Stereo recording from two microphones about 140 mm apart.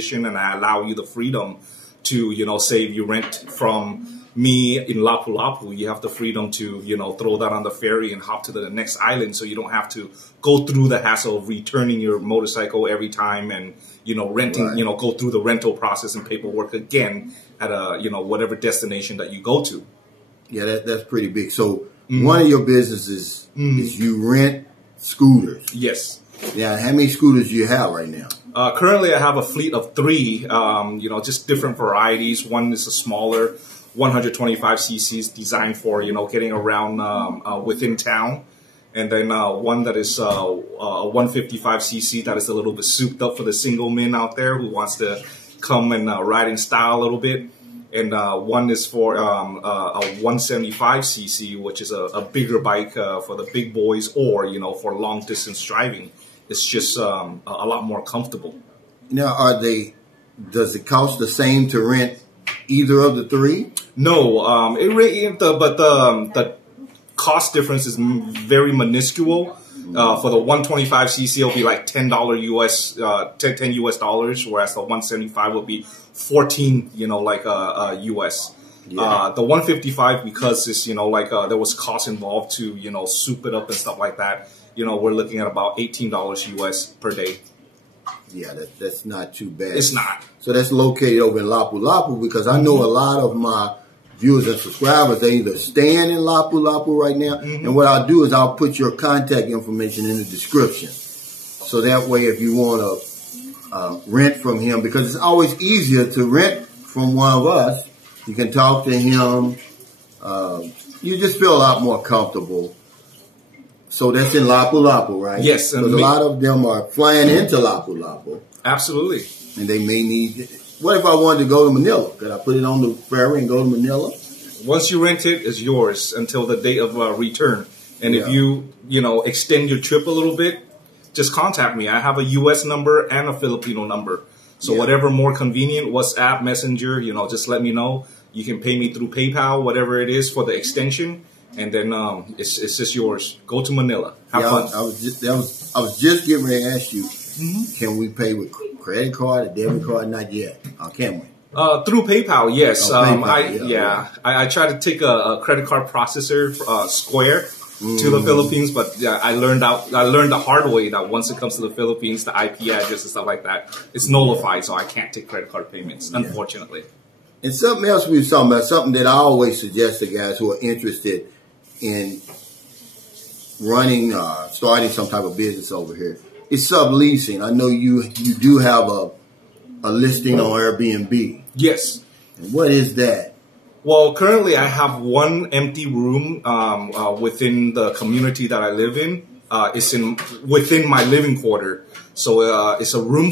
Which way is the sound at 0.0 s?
30° left (ahead or behind).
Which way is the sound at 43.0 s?
30° left (ahead or behind).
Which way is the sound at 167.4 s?
20° right (ahead or behind).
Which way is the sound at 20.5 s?
20° right (ahead or behind).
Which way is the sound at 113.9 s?
20° right (ahead or behind).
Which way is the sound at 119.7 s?
20° right (ahead or behind).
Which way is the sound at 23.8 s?
25° right (ahead or behind).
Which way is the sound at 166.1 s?
30° left (ahead or behind).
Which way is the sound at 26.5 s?
20° right (ahead or behind).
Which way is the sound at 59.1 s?
20° right (ahead or behind).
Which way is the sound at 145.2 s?
20° right (ahead or behind).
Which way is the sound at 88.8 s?
20° right (ahead or behind).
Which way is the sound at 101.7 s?
25° right (ahead or behind).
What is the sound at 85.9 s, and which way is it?
Speech, 30° left (ahead or behind).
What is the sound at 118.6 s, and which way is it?
Speech, 30° left (ahead or behind).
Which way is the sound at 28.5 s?
30° left (ahead or behind).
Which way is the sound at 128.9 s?
30° left (ahead or behind).